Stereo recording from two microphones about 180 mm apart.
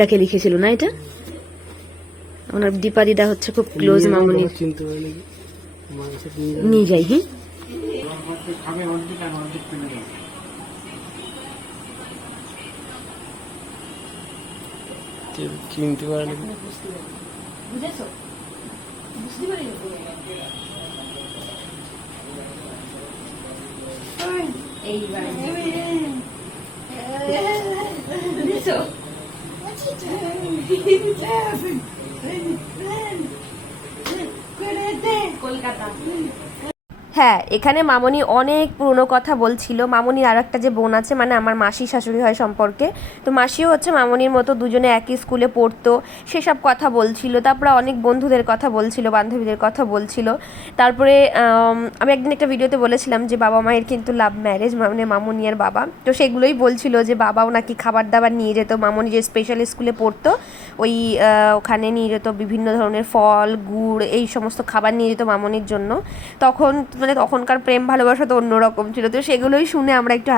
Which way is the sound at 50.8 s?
Centre (ahead or behind).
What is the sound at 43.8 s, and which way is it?
A woman's voice, centre (ahead or behind).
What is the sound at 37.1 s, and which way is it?
A woman's voice, 15° left (ahead or behind).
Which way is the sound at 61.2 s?
5° left (ahead or behind).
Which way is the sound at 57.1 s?
5° left (ahead or behind).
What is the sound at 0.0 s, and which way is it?
A woman's voice, 15° right (ahead or behind).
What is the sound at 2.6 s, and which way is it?
Speech, 20° right (ahead or behind).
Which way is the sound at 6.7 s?
25° right (ahead or behind).